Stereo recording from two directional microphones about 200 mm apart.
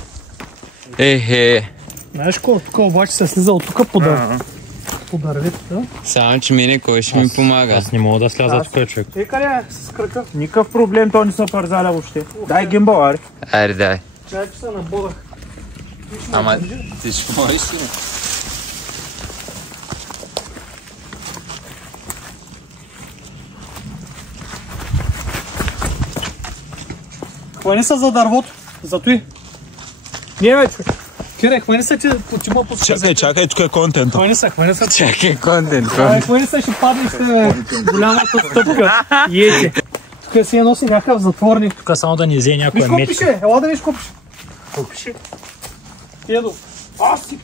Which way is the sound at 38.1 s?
45° right (ahead or behind).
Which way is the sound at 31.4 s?
55° left (ahead or behind).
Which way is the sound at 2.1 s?
45° right (ahead or behind).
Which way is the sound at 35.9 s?
Centre (ahead or behind).